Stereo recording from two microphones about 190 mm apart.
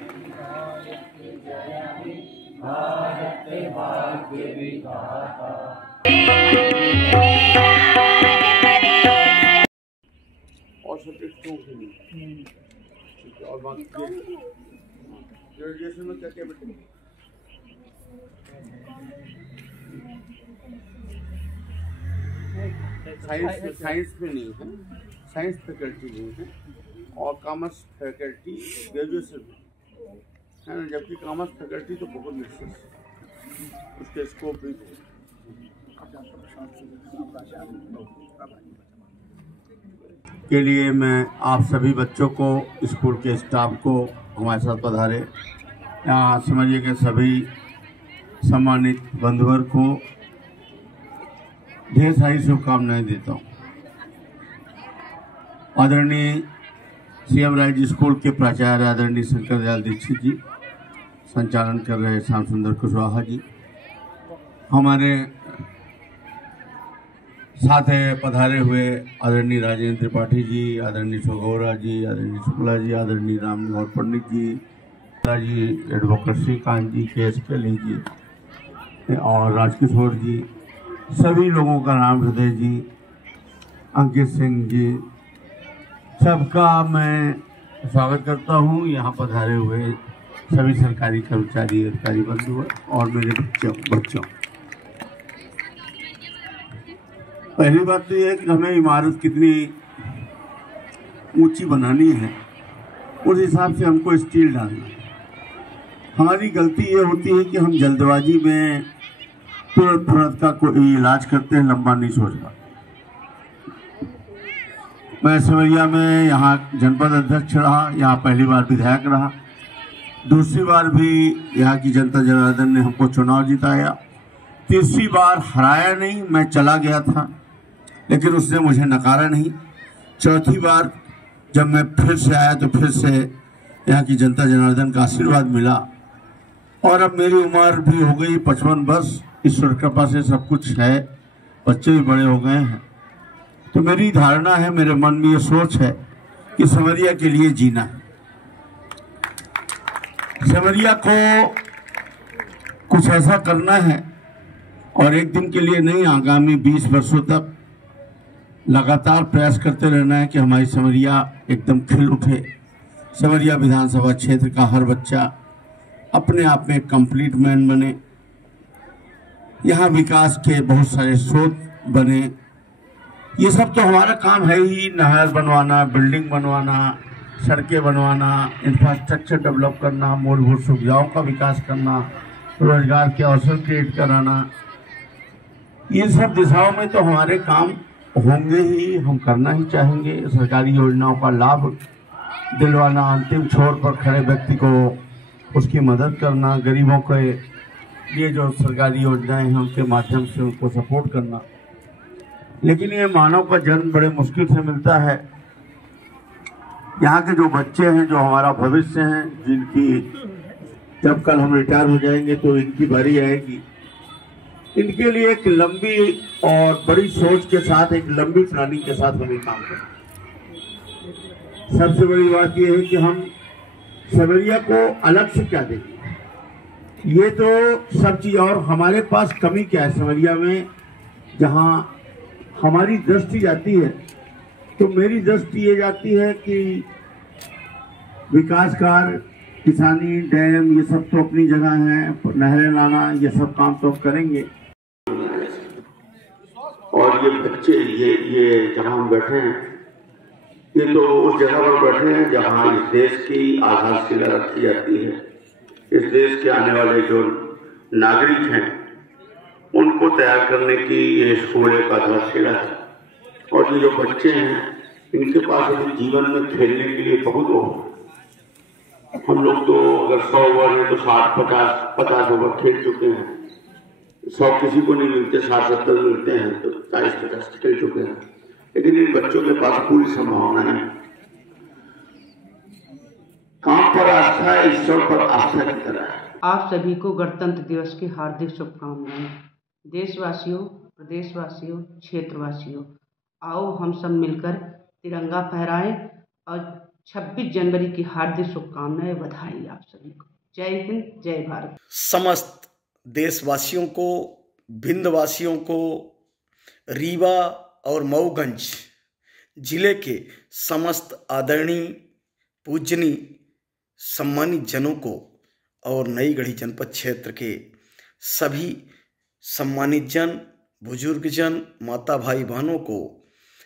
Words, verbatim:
भारत भाग्य विधाता। और सब टिकटों के लिए ठीक है। और बाकी ग्रेजुएशन में क्या क्या बेटे? साइंस साइंस में नहीं है, साइंस फैकल्टी नहीं है, और कॉमर्स फैकल्टी ग्रेजुएशन में है ना, जबकि कॉमर्स फैकल्टी तो बहुत विशेष उसके स्कोप भी के लिए मैं आप सभी बच्चों को, स्कूल के स्टाफ को हमारे साथ पधारे, यहाँ समझिए कि सभी सम्मानित बंधुवर को ढेर सारी शुभकामनाएं देता हूँ। आदरणीय C M Rai ji school के प्राचार्य आदरणीय शंकर दयाल दीक्षित जी, संचालन कर रहे श्याम सुंदर कुशवाहा जी, हमारे साथ पधारे हुए आदरणीय राजेंद्र त्रिपाठी जी, आदरणीय सुगौरा जी, आदरणीय शुक्ला जी, आदरणीय रामनिवास पंडित जी, जी एडवोकेट श्रीकांत जी, के एस कैली जी और राजकिशोर जी, सभी लोगों का नाम हृदय जी, अंकित सिंह जी, सबका मैं स्वागत करता हूं। यहाँ पधारे हुए सभी सरकारी कर्मचारी, अधिकारी बंधु और मेरे बच्चों बच्चों पहली बात तो यह है कि हमें इमारत कितनी ऊंची बनानी है, उस हिसाब से हमको स्टील डालना है। हमारी गलती ये होती है कि हम जल्दबाजी में तुरंत तुरंत का कोई इलाज करते हैं, लंबा नहीं सोचता। मैं सिमरिया में यहाँ जनपद अध्यक्ष रहा, यहाँ पहली बार विधायक रहा, दूसरी बार भी यहाँ की जनता जनार्दन ने हमको चुनाव जिताया, तीसरी बार हराया नहीं, मैं चला गया था लेकिन उसने मुझे नकारा नहीं। चौथी बार जब मैं फिर से आया तो फिर से यहाँ की जनता जनार्दन का आशीर्वाद मिला, और अब मेरी उम्र भी हो गई पचपन वर्ष, ईश्वर कृपा से सब कुछ है, बच्चे भी बड़े हो गए हैं। तो मेरी धारणा है, मेरे मन में ये सोच है कि सिमरिया के लिए जीना है। सिमरिया को कुछ ऐसा करना है, और एक दिन के लिए नहीं, आगामी बीस वर्षों तक लगातार प्रयास करते रहना है कि हमारी सिमरिया एकदम खिल उठे। सिमरिया विधानसभा क्षेत्र का हर बच्चा अपने आप में कंप्लीट मैन बने। यहाँ विकास के बहुत सारे स्रोत बने। ये सब तो हमारा काम है ही, नहर बनवाना, बिल्डिंग बनवाना, सड़कें बनवाना, इंफ्रास्ट्रक्चर डेवलप करना, मूलभूत सुविधाओं का विकास करना, रोजगार के अवसर क्रिएट कराना। ये सब दिशाओं में तो हमारे काम होंगे ही, हम करना ही चाहेंगे। सरकारी योजनाओं का लाभ दिलवाना, अंतिम छोर पर खड़े व्यक्ति को उसकी मदद करना, गरीबों के लिए जो सरकारी योजनाएं हैं उनके माध्यम से उनको सपोर्ट करना। लेकिन ये मानव का जन्म बड़े मुश्किल से मिलता है। यहाँ के जो बच्चे हैं, जो हमारा भविष्य हैं, जिनकी जब कल हम रिटायर हो जाएंगे तो इनकी बारी आएगी, इनके लिए एक लंबी और बड़ी सोच के साथ, एक लंबी प्लानिंग के साथ हमें काम करना। सबसे बड़ी बात यह है कि हम सेवरिया को अलग से क्या देंगे। ये तो सब चीज, और हमारे पास कमी क्या है सेवरिया में। जहाँ हमारी दृष्टि जाती है तो मेरी दृष्टि ये जाती है कि विकास कार्य, किसानी, डैम, ये सब तो अपनी जगह हैं, नहरें लाना, ये सब काम तो हम करेंगे। और ये बच्चे, ये ये जहाँ हम बैठे हैं, ये तो उस जगह पर बैठे हैं जहाँ इस देश की आधारशिला रखी जाती है। इस देश के आने वाले जो नागरिक हैं उनको तैयार करने की ये स्कूल एक आधारशिला है। और ये जो बच्चे हैं, इनके पास अपने जीवन में खेलने के लिए बहुत हो। हम लोग तो अगर सौ ओवर में तो साठ पचास पचास ओवर खेल चुके हैं। सौ किसी को नहीं मिलते, साठ सत्तर मिलते हैं, तो चालीस पचास खेल चुके हैं। लेकिन इन बच्चों के पास पूरी संभावना है। काम पर आस्था है, ईश्वर पर आस्था की तरह है। आप सभी को गणतंत्र दिवस की हार्दिक शुभकामनाएं। देशवासियों, प्रदेशवासियों, क्षेत्रवासियों, आओ हम सब मिलकर तिरंगा फहराएं और छब्बीस जनवरी की हार्दिक शुभकामनाएं, बधाई आप सभी को। जय हिंद, जय भारत। समस्त देशवासियों को, भिंदवासियों को, रीवा और मऊगंज जिले के समस्त आदरणीय, पूजनीय, सम्मानित जनों को और नई गढ़ी जनपद क्षेत्र के सभी सम्मानित जन, बुजुर्ग जन, माता भाई बहनों को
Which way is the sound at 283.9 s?
45° right (ahead or behind).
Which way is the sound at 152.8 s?
70° right (ahead or behind).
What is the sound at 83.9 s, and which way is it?
Speech, 30° right (ahead or behind).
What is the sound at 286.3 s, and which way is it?
A woman's voice, 10° left (ahead or behind).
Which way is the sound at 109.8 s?
15° right (ahead or behind).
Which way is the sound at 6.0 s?
45° left (ahead or behind).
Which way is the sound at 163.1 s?
70° right (ahead or behind).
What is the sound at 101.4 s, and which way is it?
A man's voice, 15° right (ahead or behind).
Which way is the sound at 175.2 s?
45° right (ahead or behind).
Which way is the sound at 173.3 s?
70° right (ahead or behind).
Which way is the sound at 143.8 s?
70° right (ahead or behind).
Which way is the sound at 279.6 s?
60° right (ahead or behind).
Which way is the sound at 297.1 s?
10° left (ahead or behind).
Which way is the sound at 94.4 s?
65° left (ahead or behind).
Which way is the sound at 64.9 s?
55° right (ahead or behind).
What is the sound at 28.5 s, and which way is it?
A man's voice, 35° left (ahead or behind).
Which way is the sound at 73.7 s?
20° right (ahead or behind).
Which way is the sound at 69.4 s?
55° right (ahead or behind).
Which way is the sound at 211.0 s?
30° left (ahead or behind).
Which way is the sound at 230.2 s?
55° left (ahead or behind).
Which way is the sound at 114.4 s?
40° left (ahead or behind).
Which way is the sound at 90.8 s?
20° right (ahead or behind).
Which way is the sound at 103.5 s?
20° right (ahead or behind).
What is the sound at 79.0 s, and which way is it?
Speech, 35° right (ahead or behind).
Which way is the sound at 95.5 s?
55° left (ahead or behind).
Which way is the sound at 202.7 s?
50° right (ahead or behind).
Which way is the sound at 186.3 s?
35° right (ahead or behind).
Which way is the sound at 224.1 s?
45° left (ahead or behind).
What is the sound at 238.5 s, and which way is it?
Speech, 60° left (ahead or behind).